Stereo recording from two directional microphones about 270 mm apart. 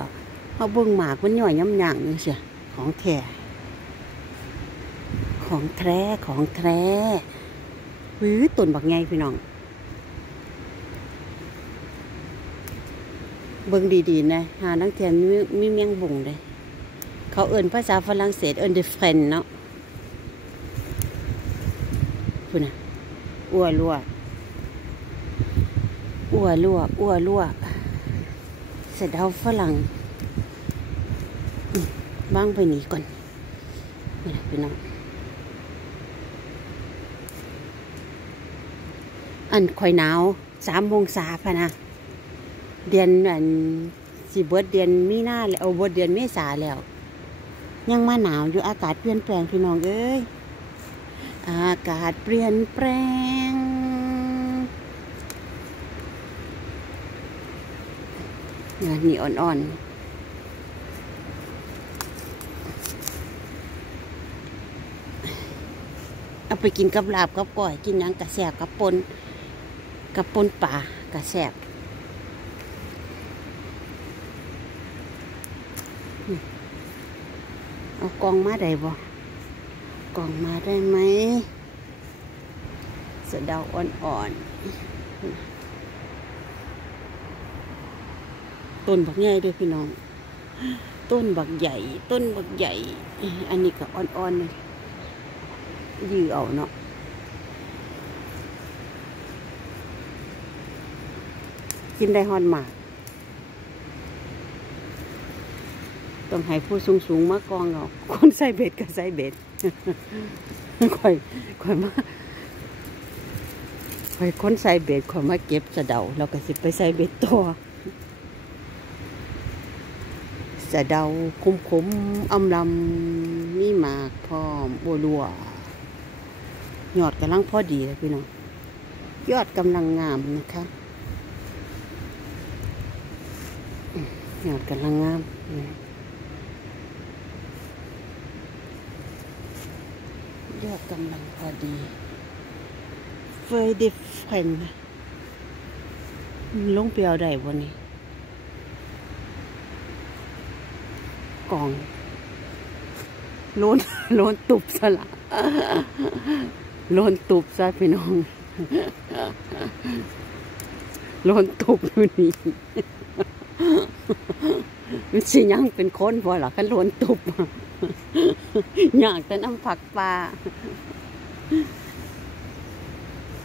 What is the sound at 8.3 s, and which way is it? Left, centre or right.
Speech, centre.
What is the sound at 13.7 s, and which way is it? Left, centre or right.
Speech, centre.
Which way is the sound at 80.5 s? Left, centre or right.
Centre.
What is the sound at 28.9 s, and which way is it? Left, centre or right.
A woman's voice, centre.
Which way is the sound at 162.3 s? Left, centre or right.
Centre.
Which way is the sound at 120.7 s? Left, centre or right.
Centre.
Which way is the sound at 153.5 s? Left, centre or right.
Centre.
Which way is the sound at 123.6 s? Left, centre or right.
Centre.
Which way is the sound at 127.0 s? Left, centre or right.
Centre.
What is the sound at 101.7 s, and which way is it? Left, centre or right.
Speech, centre.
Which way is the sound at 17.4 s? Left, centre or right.
Centre.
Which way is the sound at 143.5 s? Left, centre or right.
Right.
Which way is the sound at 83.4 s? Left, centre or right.
Centre.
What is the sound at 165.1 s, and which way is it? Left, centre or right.
Speech, centre.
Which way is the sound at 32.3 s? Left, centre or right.
Centre.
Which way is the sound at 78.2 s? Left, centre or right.
Centre.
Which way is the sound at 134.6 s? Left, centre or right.
Centre.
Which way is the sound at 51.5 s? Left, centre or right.
Centre.